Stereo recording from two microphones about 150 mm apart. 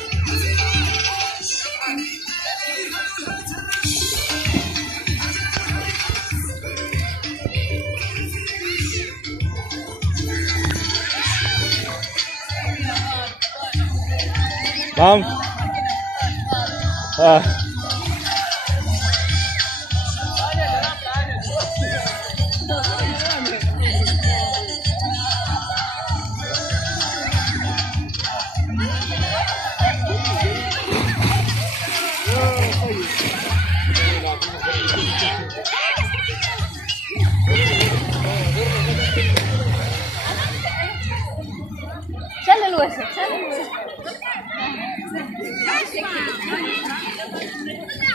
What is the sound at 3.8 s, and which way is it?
Music, 80° left.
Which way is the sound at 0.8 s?
45° left (ahead or behind).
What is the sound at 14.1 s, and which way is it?
Music, 70° left (ahead or behind).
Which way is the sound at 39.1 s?
55° left (ahead or behind).